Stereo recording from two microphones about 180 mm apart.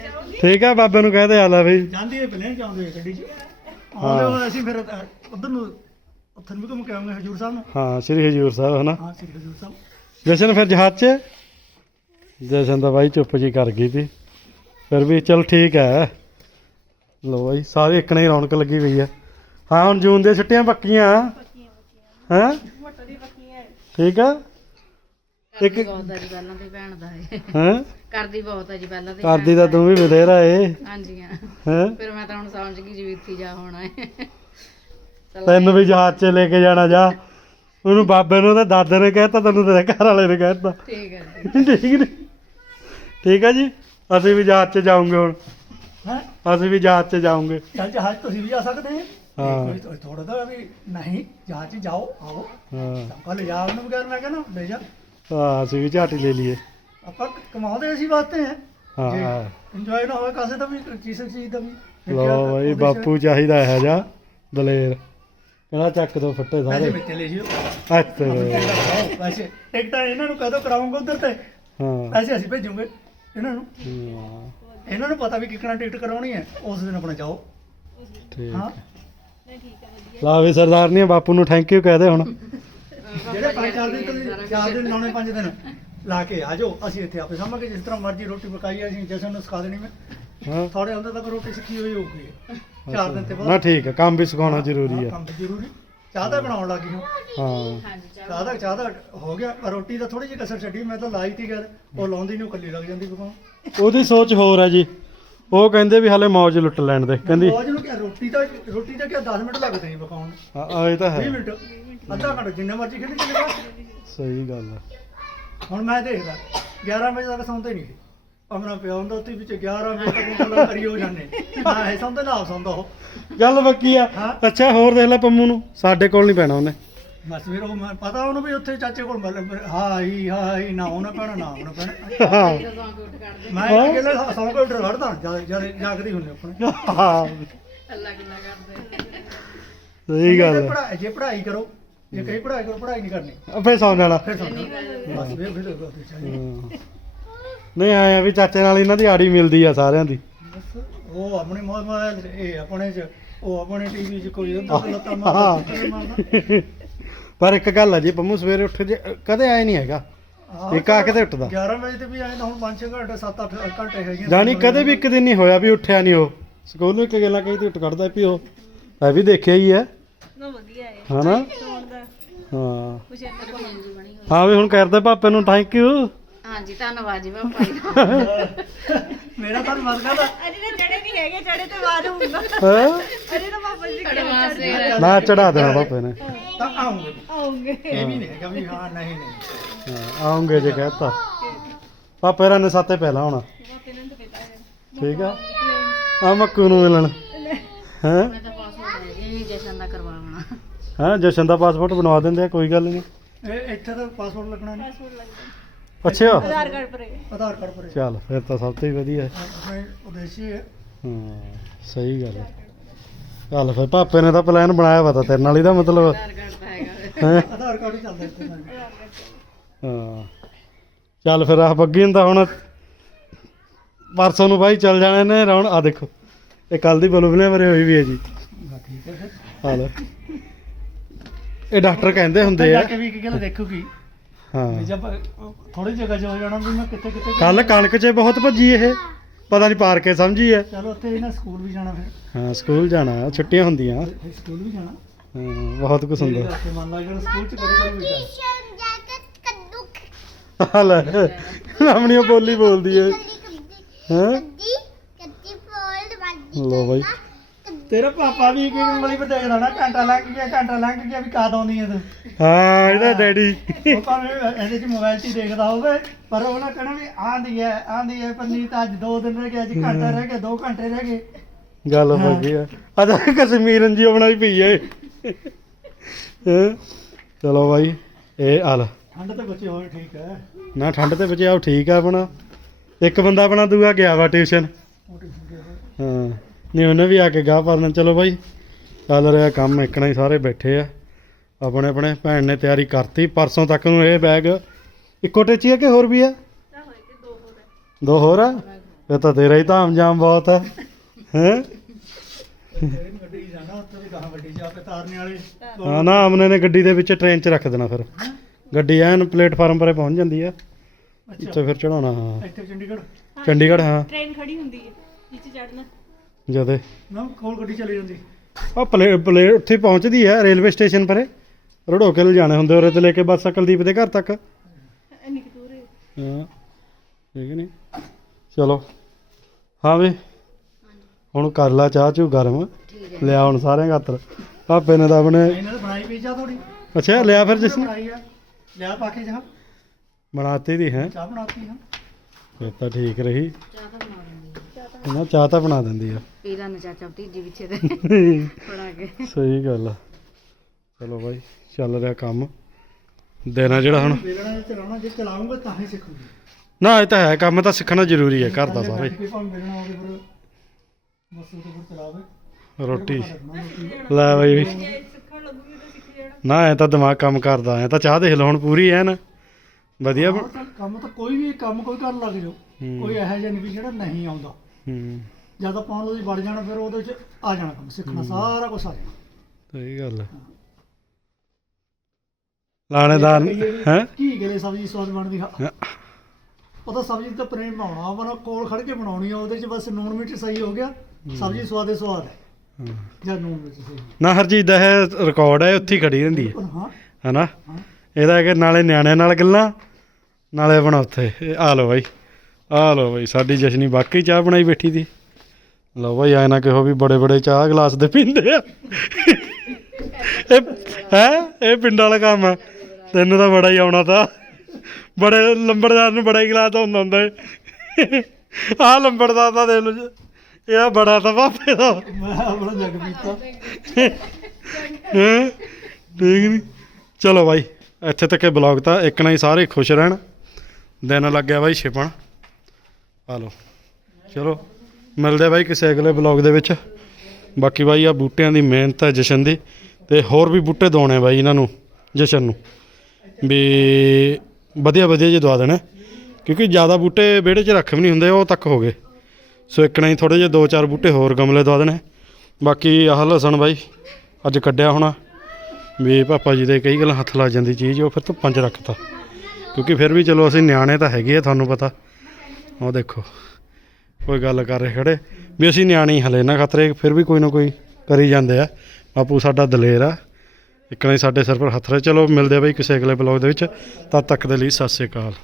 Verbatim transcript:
ਠੀਕ ਆ ਬਾਬੇ ਨੂੰ ਕਹਦੇ ਆ ਲੈ ਬਈ ਜਾਂਦੀ ਹੈ ਪਲੇਨ ਚ ਆਉਂਦੇ ਗੱਡੀ ਚ ਆਉਂਦੇ ਅਸੀਂ ਫਿਰ ਉਧਰ ਨੂੰ ਉੱਥੇ ਨੂੰ ਘੁੰਮ ਕੇ ਆਉਂਗੇ ਹਜੂਰ ਸਾਹਿਬ ਨੂੰ ਹਾਂ ਸ੍ਰੀ ਹਜੂਰ ਸਾਹਿਬ ਹੈ ਨਾ ਹਾਂ ਸ੍ਰੀ ਹਜੂਰ ਸਾਹਿਬ ਜਸ਼ਨ ਫਿਰ ਜਹਾਜ਼ ਚ ਜਸ਼ਨ ਦਾ ਬਾਈ ਚੁੱਪ ਜੀ ਕਰ ਗਈ ਤੀ ਫਿਰ ਵੀ ਚਲ ਠੀਕ ਹੈ ਲੋ ਬਾਈ ਸਾਰੇ ਇੱਕ ਨੇ ਰੌਣਕ ਲੱਗੀ ਪਈ ਆ ਹਾਂ ਹੁਣ ਜੂਨ ਦੀਆਂ ਛੁੱਟੀਆਂ ਪੱਕੀਆਂ ਹੈਂ ਠੀਕ ਆ ਇੱਕ ਪਹਿਲਾਂ ਤੇ ਭੈਣ ਦਾ ਹੈ ਕਰਦੀ ਬਹੁਤ ਹੈ ਜੀ ਪਹਿਲਾਂ ਤੇ ਕਰਦੀ ਤਾਂ ਤੂੰ ਵੀ ਬਥੇਰਾ ਏ ਹਾਂਜੀ ਹਾਂ ਫਿਰ ਮੈਂ ਤਾਂ ਹੁਣ ਸਮਝ ਗਈ ਜੀ ਇੱਥੇ ਜਾ ਹੋਣਾ ਹੈ ਤੈਨੂੰ ਵੀ ਜਹਾਜ਼ 'ਚ ਲੈ ਕੇ ਜਾਣਾ ਜਾ ਉਹਨੂੰ ਬਾਬੇ ਨੂੰ ਤਾਂ ਦਾਦੇ ਨੇ ਕਹਿਤਾ ਤੈਨੂੰ ਤੇਰੇ ਘਰ ਵਾਲੇ ਨੇ ਕਹਿਤਾ ਠੀਕ ਹੈ ਠੀਕ ਨੀ ਠੀਕ ਹੈ ਜੀ ਅਸੀਂ ਵੀ ਜਹਾਜ਼ 'ਚ ਜਾਊਂਗੇ ਹੁਣ ਹੈਂ ਅਸੀਂ ਵੀ ਜਹਾਜ਼ 'ਚ ਜਾਊਂਗੇ ਚੱਲ ਜਹਾਜ਼ ਤੁਸੀਂ ਵੀ ਜਾ ਸਕਦੇ ਹਾਂ ਥੋੜਾ ਤਾਂ ਵੀ ਨਹੀਂ ਜਹਾਜ਼ 'ਚ ਜਾਓ ਆਓ ਹਾਂ ਲੈ ਜਾ ਉਹਨੂੰ ਬਗੈਰ ਮੈਂ ਕਹਿੰਦਾ ਲੈ ਜਾ ਹਾਂ ਅਸੀਂ ਵੀ ਝਾਟੀ ਲੈ ਲਈਏ ਆਪਾਂ ਕਮਾਉਂਦੇ ਅਸੀਂ ਵਾਸਤੇ ਹੈ ਹਾਂ ਇੰਜੋਏ ਨਾ ਹੋਵੇ ਕਾਸੇ ਦਾ ਵੀ ਕਿਸੇ ਚੀਜ਼ ਦਾ ਵੀ ਲੋ ਬਾਈ ਬਾਪੂ ਚਾਹੀਦਾ ਹੈ ਜਾ ਦਲੇਰ ਕਹਿੰਦਾ ਚੱਕ ਦੋ ਫੱਟੇ ਸਾਰੇ ਮਿੱਟੇ ਲੈ ਜਿਓ ਅੱਛਾ ਵੈਸੇ ਟਿਕਟਾਂ ਇਹਨਾਂ ਨੂੰ ਕਦੋਂ ਕਰਾਉਂਗਾ ਉਧਰ ਤੇ ਹਾਂ ਪੈਸੇ ਅਸੀਂ ਭੇਜੂਗੇ ਇਹਨਾਂ ਨੂੰ ਇਹਨਾਂ ਨੂੰ ਪਤਾ ਵੀ ਕਿੱਕਣਾ ਟਿਕਟ ਕਰਾਉਣੀ ਹੈ ਉਸ ਦਿਨ ਆਪਣਾ ਜਾਓ ਠੀਕ ਹਾਂ ਠੀਕ ਹੈ ਵਧੀਆ ਲਾ ਵੀ ਸਰਦਾਰਨੀ ਬਾਪੂ ਨੂੰ ਥੈਂਕ ਯੂ ਕਹਿ ਦੇ ਹੁਣ ਜਿਹੜੇ ਪੰਜ ਚਾਰ ਦਿਨ ਤੁਸੀਂ ਚਾਰ ਦਿਨ ਲਾਉਣੇ ਪੰਜ ਦਿਨ ਲਾ ਕੇ ਆ ਜਾਓ ਅਸੀਂ ਇੱਥੇ ਆਪੇ ਸਾਂਭਾਂਗੇ ਜਿਸ ਤਰ੍ਹਾਂ ਮਰਜ਼ੀ ਰੋਟੀ ਪਕਾਈ ਅਸੀਂ ਜਸ਼ਨ ਨੂੰ ਸਿਖਾ ਦੇਣੀ ਮੈਂ ਹਾਂ ਥੋੜੇ ਅੰਦਰ ਤੱਕ ਰੋਟੀ ਸਿੱਖੀ ਹੋਈ ਹੋਊਗੀ ਚਾਰ ਦਿਨ ਤੇ ਬਾਅਦ ਨਾ ਠੀਕ ਹੈ ਕੰਮ ਵੀ ਸਿਖਾਉਣਾ ਜ਼ਰੂਰੀ ਹੈ ਕੰਮ ਵੀ ਜ਼ਰੂਰੀ ਚਾਹ ਤਾਂ ਬਣਾਉਣ ਲੱਗੀ ਹਾਂ ਹਾਂ ਚਾਹ ਦਾ ਚਾਹ ਦਾ ਹੋ ਗਿਆ ਰੋਟੀ ਦਾ ਥੋੜੀ ਜਿਹੀ ਕਸਰ ਛੱਡੀ ਮੈਂ ਤਾਂ ਲਾਈ ਤੀ ਗੱਲ ਉਹ ਲਾਉਂਦੀ ਨੂੰ ਕੱਲੀ ਲੱਗ ਜਾਂਦੀ ਪਕਾਉਣ ਉਹਦੀ ਸੋਚ ਹੋਰ ਹੈ ਜੀ ਉਹ ਕਹਿੰਦੇ ਵੀ ਹਾਲੇ ਮੌਜ ਲੁੱਟ ਲੈਣ ਦੇ ਕਹਿੰਦੀ ਮੌਜ ਨੂੰ ਕਿਹਾ ਰੋਟੀ ਤਾਂ ਰੋਟੀ ਤਾਂ ਕਿਹਾ ਦਸ ਮਿੰਟ ਲੱਗਦੇ ਨਹੀਂ ਪਕਾਉਣ ਨੂੰ ਹਾਂ ਇਹ ਤਾਂ ਹੈ ਵੀਹ ਮਿੰਟ ਅੱਧਾ ਘੰਟਾ ਜਿੰਨੇ ਮਰਜ਼ੀ ਖੇਡੀ ਚੱਲੇ ਸਹੀ ਗੱਲ ਹੈ ਹੁਣ ਮੈਂ ਦੇਖਦਾ ਗਿਆਰਾਂ ਵਜੇ ਤੱਕ ਸੌਂਦੇ ਨਹੀਂ ਆਪਣਾ ਪਿਆ ਹੁੰਦਾ ਉੱਥੇ ਵਿੱਚ ਗਿਆਰਾਂ ਵਜੇ ਤੱਕ ਗੱਲਾਂ ਕਰੀ ਹੋ ਜਾਂਦੇ ਨਾ ਇਹ ਸੌਂਦੇ ਨਾ ਆਪ ਸੌਂਦਾ ਉਹ ਗੱਲ ਬੱਕੀ ਆ ਅੱਛਾ ਹੋਰ ਦੇਖ ਲੈ ਪੰਮੂ ਨੂੰ ਸਾਡੇ ਕੋਲ ਨਹੀਂ ਪੈਣਾ ਉਹਨੇ ਬਸ ਫਿਰ ਉਹ ਮੈਂ ਪਤਾ ਉਹਨੂੰ ਵੀ ਉੱਥੇ ਚਾਚੇ ਕੋਲ ਹਾਈ ਹਾਈ ਨਾ ਉਹਨੇ ਪੈਣਾ ਨਾ ਉਹਨੇ ਪੈਣਾ ਮੈਂ ਇੱਕ ਗੱਲੇ ਸੌਂ ਕੇ ਉੱਠ ਖੜਦਾ ਜਦ ਜਾਗਦੀ ਹੁੰਦੇ ਆਪਣੇ ਹਾਂ ਅੱਲਾ ਕਿੰਨਾ ਕਰਦੇ ਸਹੀ ਗੱਲ ਹੈ ਜੇ ਪੜ੍ਹਾਈ ਕਰੋ ਜੇ ਕਈ ਪੜ੍ਹਾਈ ਕਰੋ ਪੜ੍ਹਾਈ ਨਹੀਂ ਕਰਨੀ ਫੇਰ ਸੌਣ ਵਾਲਾ ਬਸ ਫੇਰ ਫਿਰ ਚਾਹੀਦਾ ਨਹੀਂ ਆਇਆ ਵੀ ਚਾਚੇ ਨਾਲ ਇਹਨਾਂ ਦੀ ਆੜੀ ਮਿਲਦੀ ਆ ਸਾਰਿਆਂ ਦੀ ਉਹ ਆਪਣੀ ਮੋਬਾਈਲ ਇਹ ਆਪਣੇ ਚ ਉਹ ਆਪਣੇ ਟੀਵੀ ਚ ਕੋਈ ਲੱਤਾਂ ਮਾਰਦਾ ਪਰ ਇੱਕ ਗੱਲ ਆ ਜੀ ਪੰਮੂ ਸਵੇਰੇ ਉੱਠ ਜੇ ਕਦੇ ਆਏ ਨਹੀਂ ਹੈਗਾ ਇੱਕ ਆ ਕੇ ਤੇ ਉੱਠਦਾ ਗਿਆਰਾਂ ਵਜੇ ਤੇ ਵੀ ਆਏ ਤਾਂ ਹੁਣ ਪੰਜ ਛੇ ਘੰਟੇ ਸੱਤ ਅੱਠ ਘੰਟੇ ਹੈਗੇ ਜਾਨੀ ਕਦੇ ਵੀ ਇੱਕ ਦਿਨ ਨਹੀਂ ਹੋਇਆ ਵੀ ਉੱਠਿਆ ਨਹੀਂ ਉਹ ਸਕੂਲ ਨੂੰ ਇੱਕ ਗੱਲਾਂ ਕਹੀ ਤੇ ਉੱਠ ਕੱਢਦਾ ਵੀ ਉਹ ਮੈਂ ਵੀ ਦੇਖਿਆ ਹੀ ਹੈ ਨਾ ਵਧੀਆ ਹੈ ਹਨਾ ਹਾਂ ਹਾਂ ਵੀ ਹੁਣ ਕਰਦੇ ਪਾਪੇ ਨੂੰ ਥੈਂਕ ਯੂ ਹਾਂਜੀ ਧੰਨਵਾਦ ਜੀ ਪਾਪਾ ਜੀ ਮੇਰਾ ਧੰਨਵਾਦ ਕਰਦਾ ਅਜੇ ਤਾਂ ਚੜੇ ਨਹੀਂ ਹੈਗੇ ਚੜੇ ਤੇ ਬਾਅਦ ਹੁੰਦਾ ਹਾਂ ਅਜੇ ਤਾਂ ਪਾਪਾ ਜੀ ਚੜਵਾ ਨਾ ਚੜਾ ਦੇਣਾ ਪਾਪੇ ਨੇ ਤਾਂ ਆਉਂਗੇ ਆਉਂਗੇ ਇਹ ਵੀ ਨਹੀਂ ਹੈਗਾ ਵੀ ਹਾਂ ਨਹੀਂ ਨਹੀਂ ਹਾਂ ਆਉਂਗੇ ਜੇ ਕਹਤਾ ਪਾਪੇ ਰਾਂ ਨੇ ਸਾਤੇ ਪਹਿਲਾਂ ਹੋਣਾ ਠੀਕ ਆ ਆ ਮੱਕੂ ਨੂੰ ਮਿਲਣ ਹੈ ਮੈਂ ਤਾਂ ਪਾਸਪੋਰਟ ਹੈ ਜੀ ਜਸ਼ਨ ਦਾ ਕਰਵਾਉਣਾ ਹਾਂ ਜਸ਼ਨ ਦਾ ਪਾਸਪੋਰਟ ਬਣਵਾ ਦਿੰਦੇ ਆ ਕੋਈ ਗੱਲ ਨਹੀਂ ਇਹ ਇੱਥੇ ਤਾਂ ਪਾਸਪੋਰਟ ਲੱਗਣਾ ਨਹੀਂ ਪਾਸਪੋਰਟ ਲੱਗਦਾ ਅੱਛਾ ਆਧਾਰ ਕਾਰਡ ਪਰ ਆਧਾਰ ਕਾਰਡ ਪਰ ਚੱਲ ਫਿਰ ਤਾਂ ਸਭ ਤੋਂ ਹੀ ਵਧੀਆ ਹੈ ਉਦੇਸ਼ੀ ਹੈ ਹਾਂ ਸਹੀ ਗੱਲ ਹੈ ਚੱਲ ਫਿਰ ਪਾਪੇ ਨੇ ਤਾਂ ਪਲਾਨ ਬਣਾਇਆ ਵਾ ਤਾਂ ਤੇਰੇ ਨਾਲ ਇਹਦਾ ਮਤਲਬ ਆਧਾਰ ਕਾਰਡ ਤਾਂ ਹੈਗਾ ਆਧਾਰ ਕਾਰਡ ਹੀ ਚੱਲਦਾ ਇੱਥੇ ਹਾਂ ਚੱਲ ਫਿਰ ਆ ਬੱਗੀ ਹੁੰਦਾ ਹੁਣ ਪਰਸੋਂ ਨੂੰ ਬਾਈ ਚੱਲ ਜਾਣੇ ਨੇ ਰੌਣ ਆ ਦੇਖੋ ਇਹ ਕੱਲ ਦੀ ਬਲੂਬਲੇ ਮਰੇ ਹੋਈ ਵੀ ਹੈ ਜੀ ਠੀਕ ਹੈ ਫਿਰ ਹਾਂ ਲੈ ਇਹ ਡਾਕਟਰ ਕਹਿੰਦੇ ਹੁੰਦੇ ਆ ਵੀ ਇੱਕ ਗੱਲ ਦੇਖੂਗੀ ਹਾਂ ਜਦ ਥੋੜੀ ਜਗ੍ਹਾ ਚ ਹੋ ਜਾਣਾ ਵੀ ਮੈਂ ਕਿੱਥੇ ਕਿੱਥੇ ਕੱਲ ਕਣਕ 'ਚ ਬਹੁਤ ਭੱਜੀ ਇਹ ਪਤਾ ਨਹੀਂ ਪਾਰ ਕੇ ਸਮਝੀ ਹੈ ਚਲੋ ਉੱਥੇ ਇਹਨਾਂ ਸਕੂਲ ਵੀ ਜਾਣਾ ਫਿਰ ਹਾਂ ਸਕੂਲ ਜਾਣਾ ਛੁੱਟੀਆਂ ਹੁੰਦੀਆਂ ਸਕੂਲ ਵੀ ਜਾਣਾ ਹਾਂ ਬਹੁਤ ਕੁਛ ਹੁੰਦਾ ਮੰਨ ਲਾ ਜਿਹੜਾ ਸਕੂਲ 'ਚ ਕਰੇ ਕਰੇ ਵੀ ਚੱਲ ਲੈ ਆਪਣੀ ਬੋਲੀ ਬੋਲਦੀ ਹੈ ਹੈਂ ਲੋ ਬਾਈ ਤੇਰਾ ਪਾਪਾ ਵੀ ਇੱਕ ਉਂਗਲੀ ਪਰ ਦੇਖਦਾ ਨਾ ਘੰਟਾ ਲੰਘ ਗਿਆ ਘੰਟਾ ਲੰਘ ਗਿਆ ਵੀ ਕਦ ਆਉਂਦੀ ਹੈ ਤੂੰ ਹਾਂ ਇਹਦਾ ਡੈਡੀ ਭਾਵੇਂ ਇਹਦੇ ਚ ਮੋਬਾਈਲ 'ਚ ਹੀ ਦੇਖਦਾ ਹੋਵੇ ਪਰ ਉਹਨਾਂ ਕਹਿਣਾ ਵੀ ਆਂਦੀ ਹੈ ਆਂਦੀ ਹੈ ਪਰਨੀਤ ਅੱਜ ਦੋ ਦਿਨ ਰਹਿ ਗਏ ਅੱਜ ਘੰਟਾ ਰਹਿ ਗਿਆ ਦੋ ਘੰਟੇ ਰਹਿ ਗਏ ਗੱਲ ਹੋ ਗਈ ਆ ਅੱਜ ਕਸ਼ਮੀਰਨ ਜੀ ਬਣਾਈ ਪਈ ਹੈ ਚਲੋ ਬਾਈ ਇਹ ਹਾਲ ਠੰਡ ਤੇ ਬੱਚੇ ਹੋਰ ਠੀਕ ਹੈ ਨਾ ਠੰਡ ਤੇ ਬੱਚੇ ਆਓ ਠੀਕ ਆ ਆਪਣਾ ਇੱਕ ਬੰਦਾ ਆਪਣਾ ਦੂਆ ਗਿਆ ਵਾ ਟਿਊਸ਼ਨ ਹਾਂ ਨਹੀਂ ਉਹਨੇ ਵੀ ਆ ਕੇ ਗਾਹ ਪਾ ਦੇਣਾ ਚਲੋ ਬਾਈ ਚੱਲ ਰਿਹਾ ਕੰਮ ਇੱਕਣਾ ਹੀ ਸਾਰੇ ਬੈਠੇ ਆ ਆਪਣੇ ਆਪਣੇ ਭੈਣ ਨੇ ਤਿਆਰੀ ਕਰਤੀ ਪਰਸੋਂ ਤੱਕ ਨੂੰ ਇਹ ਬੈਗ ਇੱਕੋ ਟੇਚੀ ਆ ਕਿ ਹੋਰ ਵੀ ਆ ਦੋ ਹੋਰ ਆ ਇਹ ਤਾਂ ਤੇਰਾ ਹੀ ਧਾਮ ਜਾਮ ਬਹੁਤ ਆ ਹੈਂ ਹਾਂ ਨਾ ਆਮਨੇ ਨੇ ਗੱਡੀ ਦੇ ਵਿੱਚ ਟ੍ਰੇਨ 'ਚ ਰੱਖ ਦੇਣਾ ਫਿਰ ਗੱਡੀ ਐਨ ਪਲੇਟਫਾਰਮ ਪਰੇ ਪਹੁੰਚ ਜਾਂਦੀ ਆ ਇੱਥੇ ਫਿਰ ਚੜਾਉਣਾ ਹਾਂ ਚੰਡੀਗੜ੍ਹ ਚੰਡੀਗੜ੍ਹ ਹਾਂ ਟ੍ਰੇਨ ਖੜੀ ਹੁੰਦੀ ਹੈ ਵਿੱਚ ਚੜਨਾ ਜਦੇ ਨਾ ਕੋਲ ਗੱਡੀ ਚਲੀ ਜਾਂਦੀ ਉਹ ਪਲੇ ਪਲੇ ਉੱਥੇ ਪਹੁੰਚਦੀ ਹੈ ਰੇਲਵੇ ਸਟੇਸ਼ਨ ਪਰੇ ਰੜੋਕੇ ਲੈ ਜਾਣੇ ਹੁੰਦੇ ਉਰੇ ਤੇ ਲੈ ਕੇ ਬੱਸ ਕੁਲਦੀਪ ਦੇ ਘਰ ਤੱਕ ਇੰਨੀ ਕੁ ਦੂਰ ਹੈ ਹਾਂ ਠੀਕ ਨਹੀਂ ਚਲੋ ਹਾਂ ਵੀ ਹੁਣ ਕਰ ਲਾ ਚਾਹ ਚੂ ਗਰਮ ਲਿਆ ਹੁਣ ਸਾਰਿਆਂ ਖਾਤਰ ਭਾਪੇ ਨੇ ਤਾਂ ਆਪਣੇ ਬਣਾਈ ਪੀ ਚਾਹ ਥੋੜੀ ਅੱਛਾ ਲਿਆ ਫਿਰ ਜਿਸ ਨੇ ਲਿਆ ਪਾ ਕੇ ਚਾਹ ਬਣਾਤੀ ਦੀ ਹੈ ਚਾਹ ਬਣਾਤੀ ਹੈ ਫਿਰ ਤਾਂ ਠੀਕ ਰਹੀ ਚਾਹ ਤਾਂ ਬਣਾ ਦਿੰਦੀ ਨਾ ਚਾਹ ਤਾਂ ਬਣਾ ਦਿੰਦੀ ਆ ਪੀ ਲੈਣ ਚਾਚਾ ਭਤੀਜੀ ਪਿੱਛੇ ਤੇ ਬਣਾ ਕੇ ਸਹੀ ਗੱਲ ਆ ਚਲੋ ਬਾਈ ਚੱਲ ਰਿਹਾ ਕੰਮ ਦੇਣਾ ਜਿਹੜਾ ਹੁਣ ਚਲਾਉਣਾ ਜੇ ਚਲਾਉਂਗਾ ਤਾਂ ਹੀ ਸਿੱਖੂਗੀ ਨਾ ਇਹ ਤਾਂ ਹੈ ਕੰਮ ਤਾਂ ਸਿੱਖਣਾ ਜ਼ਰੂਰੀ ਹੈ ਘਰ ਦਾ ਸਾਰੇ ਰੋਟੀ ਲੈ ਬਾਈ ਨਾ ਐ ਤਾਂ ਦਿਮਾਗ ਕੰਮ ਕਰਦਾ ਐ ਤਾਂ ਚਾਹ ਦੇਖ ਲਓ ਹੁਣ ਪੂਰੀ ਐ ਨਾ ਵਧੀਆ ਕੰਮ ਤਾਂ ਕੋਈ ਵੀ ਕੰਮ ਕੋਈ ਕਰਨ ਲੱਗ ਜਾਓ ਕੋਈ ਇਹੋ ਜਿਹਾ ਨਹੀਂ ਵੀ ਜਿਹੜਾ ਨਹੀਂ ਆਉਂਦਾ ਹੂੰ ਜਦ ਆਪਾਂ ਉਹਦੇ ਵੜ ਜਾਣਾ ਫਿਰ ਉਹਦੇ 'ਚ ਆ ਜਾਣਾ ਕੰਮ ਸਿੱਖਣਾ ਸਾਰਾ ਕੁਛ ਆ ਜਾਣਾ ਸਹੀ ਗੱਲ ਲਾਣੇਦਾਰ ਹੈ ਕੀ ਗਲੇ ਸਬਜ਼ੀ ਸਵਾਦ ਬਣਦੀ ਉਹ ਤਾਂ ਸਬਜ਼ੀ ਤਾਂ ਪ੍ਰੇਮ ਬਣਾਉਣਾ ਆਪਣਾ ਕੋਲ ਖੜ ਕੇ ਬਣਾਉਣੀ ਆ ਉਹਦੇ 'ਚ ਬਸ ਨੂਣ ਮਿਰਚ ਸਹੀ ਹੋ ਗਿਆ ਸਬਜ਼ੀ ਸਵਾਦੇ ਸਵਾਦ ਹੈ ਜਾਂ ਨੂਣ ਮਿਰਚ ਸਹੀ ਨਾ ਹਰ ਚੀਜ਼ ਦਾ ਇਹ ਰਿਕਾਰਡ ਹੈ ਉੱਥੇ ਹੀ ਖੜੀ ਰਹਿੰਦੀ ਹੈ ਹੈ ਨਾ ਇਹਦਾ ਕਿ ਨਾਲੇ ਨਿਆਣਿਆਂ ਨਾਲ ਗੱਲਾਂ ਨਾਲੇ ਆਪਣਾ ਉੱਥੇ ਆ ਲਓ ਬਾਈ ਆ ਲਓ ਬਾਈ ਸਾਡੀ ਜਸ਼ਨੀ ਵਾਕਈ ਚਾਹ ਬਣਾਈ ਬੈਠੀ ਤੀ ਲਓ ਬਾਈ ਆਏ ਨਾ ਕਿਹੋ ਵੀ ਬੜੇ ਬੜੇ ਚਾਹ ਗਲਾਸ ਦੇ ਪੀਂਦੇ ਆ ਇਹ ਹੈ ਇਹ ਪਿੰਡਾਂ ਵਾਲਾ ਕੰਮ ਆ ਤੈਨੂੰ ਤਾਂ ਬੜਾ ਹੀ ਆਉਣਾ ਤਾਂ ਬੜੇ ਲੰਬੜਦਾਰ ਨੂੰ ਬੜਾ ਹੀ ਗਲਾਸ ਹੁੰਦਾ ਹੁੰਦਾ ਆਹ ਲੰਬੜਦਾਰ ਦਾ ਦੇਖ ਲਓ ਇਹ ਬੜਾ ਤਾਂ ਭਾਪੇ ਦਾ ਮੈਂ ਆਪਣਾ ਜੱਗ ਪੀਤਾ ਹੈਂ ਠੀਕ ਨੀ ਚਲੋ ਬਾਈ ਇੱਥੇ ਤੱਕ ਇਹ ਬਲੌਗ ਤਾਂ ਇੱਕ ਨਾ ਹੀ ਸਾਰੇ ਖੁਸ਼ ਰਹਿਣ ਦਿਨ ਲੱਗ ਗਿਆ ਬਾਈ ਛਿਪਣ ਆ ਲਓ ਚਲੋ ਮਿਲਦੇ ਬਾਈ ਕਿਸੇ ਅਗਲੇ ਬਲੌਗ ਦੇ ਵਿੱਚ ਬਾਕੀ ਬਾਈ ਆ ਬੂਟਿਆਂ ਦੀ ਮਿਹਨਤ ਹੈ ਜਸ਼ਨ ਦੀ ਅਤੇ ਹੋਰ ਵੀ ਬੂਟੇ ਦਵਾਉਣੇ ਬਾਈ ਇਹਨਾਂ ਨੂੰ ਜਸ਼ਨ ਨੂੰ ਵੀ ਵਧੀਆ ਵਧੀਆ ਜਿਹੇ ਦਵਾ ਦੇਣੇ ਕਿਉਂਕਿ ਜ਼ਿਆਦਾ ਬੂਟੇ ਵਿਹੜੇ 'ਚ ਰੱਖ ਵੀ ਨਹੀਂ ਹੁੰਦੇ ਉਹ ਤੱਕ ਹੋ ਗਏ ਸੋ ਇੱਕ ਨਾ ਹੀ ਥੋੜ੍ਹੇ ਜਿਹੇ ਦੋ ਚਾਰ ਬੂਟੇ ਹੋਰ ਗਮਲੇ ਦਵਾ ਦੇਣੇ ਬਾਕੀ ਆਹ ਲਸਣ ਬਾਈ ਅੱਜ ਕੱਢਿਆ ਹੋਣਾ ਵੀ ਪਾਪਾ ਜੀ ਦੇ ਕਈ ਗੱਲਾਂ ਹੱਥ ਲੱਗ ਜਾਂਦੀ ਚੀਜ਼ ਉਹ ਫਿਰ ਧੁੱਪਾਂ 'ਚ ਰੱਖਤਾ ਕਿਉਂਕਿ ਫਿਰ ਵੀ ਚਲੋ ਅਸੀਂ ਨਿਆਣੇ ਤਾਂ ਹੈਗੇ ਆ ਤੁਹਾਨੂੰ ਪਤਾ ਉਹ ਦੇਖੋ ਕੋਈ ਗੱਲ ਕਰ ਰਹੇ ਖੜ੍ਹੇ ਵੀ ਅਸੀਂ ਨਿਆਣੇ ਹਲੇ ਨਾ ਖਤਰੇ ਫਿਰ ਵੀ ਕੋਈ ਨਾ ਕੋਈ ਕਰੀ ਜਾਂਦੇ ਆ ਬਾਪੂ ਸਾਡਾ ਦਲੇਰ ਆ ਇੱਕ ਨਾ ਹੀ ਸਾਡੇ ਸਿਰ ਪਰ ਹੱਥ ਰਹੇ ਚਲੋ ਮਿਲਦੇ ਆ ਬਾਈ ਕਿਸੇ ਅਗਲੇ ਬਲੌਗ ਦੇ ਵਿੱਚ ਤਦ ਤੱਕ ਦੇ ਲਈ ਸਤਿ ਸ਼੍ਰੀ ਅਕਾਲ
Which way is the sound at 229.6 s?
20° left (ahead or behind).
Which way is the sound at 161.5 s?
Centre (ahead or behind).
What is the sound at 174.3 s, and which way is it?
A woman's voice, 10° left (ahead or behind).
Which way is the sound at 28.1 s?
Centre (ahead or behind).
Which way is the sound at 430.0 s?
20° left (ahead or behind).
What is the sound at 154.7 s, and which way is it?
Speech, 20° left (ahead or behind).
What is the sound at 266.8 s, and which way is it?
A man's voice, 20° right (ahead or behind).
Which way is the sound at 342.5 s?
25° left (ahead or behind).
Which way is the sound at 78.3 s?
20° left (ahead or behind).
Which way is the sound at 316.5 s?
20° left (ahead or behind).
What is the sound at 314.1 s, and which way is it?
A woman's voice, 40° left (ahead or behind).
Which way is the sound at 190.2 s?
15° left (ahead or behind).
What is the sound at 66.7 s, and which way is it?
Speech, 10° left (ahead or behind).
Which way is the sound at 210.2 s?
Centre (ahead or behind).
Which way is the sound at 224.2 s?
15° left (ahead or behind).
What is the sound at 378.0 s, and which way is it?
Speech, 25° left (ahead or behind).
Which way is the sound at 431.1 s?
5° left (ahead or behind).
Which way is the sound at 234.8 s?
Centre (ahead or behind).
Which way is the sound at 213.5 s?
25° left (ahead or behind).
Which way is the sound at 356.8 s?
10° left (ahead or behind).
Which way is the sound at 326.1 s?
25° left (ahead or behind).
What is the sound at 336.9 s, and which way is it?
Speech, 20° left (ahead or behind).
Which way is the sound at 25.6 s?
20° left (ahead or behind).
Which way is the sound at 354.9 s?
30° left (ahead or behind).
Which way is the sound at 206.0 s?
15° left (ahead or behind).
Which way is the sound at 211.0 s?
20° left (ahead or behind).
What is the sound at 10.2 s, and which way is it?
Speech, 20° left (ahead or behind).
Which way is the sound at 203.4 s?
5° right (ahead or behind).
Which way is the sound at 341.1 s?
5° right (ahead or behind).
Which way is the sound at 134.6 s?
10° left (ahead or behind).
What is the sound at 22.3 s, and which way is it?
Speech, 15° left (ahead or behind).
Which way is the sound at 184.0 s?
60° left (ahead or behind).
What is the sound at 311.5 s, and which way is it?
Speech, 25° left (ahead or behind).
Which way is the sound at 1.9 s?
45° right (ahead or behind).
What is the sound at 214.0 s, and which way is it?
Speech, 25° left (ahead or behind).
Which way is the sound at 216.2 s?
70° left (ahead or behind).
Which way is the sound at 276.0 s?
20° left (ahead or behind).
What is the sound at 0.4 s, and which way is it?
Speech, 20° left (ahead or behind).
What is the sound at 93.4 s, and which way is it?
Speech, 15° left (ahead or behind).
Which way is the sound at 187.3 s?
45° left (ahead or behind).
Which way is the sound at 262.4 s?
20° left (ahead or behind).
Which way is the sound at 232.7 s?
10° right (ahead or behind).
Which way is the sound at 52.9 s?
10° left (ahead or behind).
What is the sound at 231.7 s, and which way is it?
Speech, 20° left (ahead or behind).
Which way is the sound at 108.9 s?
10° left (ahead or behind).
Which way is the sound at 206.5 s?
Centre (ahead or behind).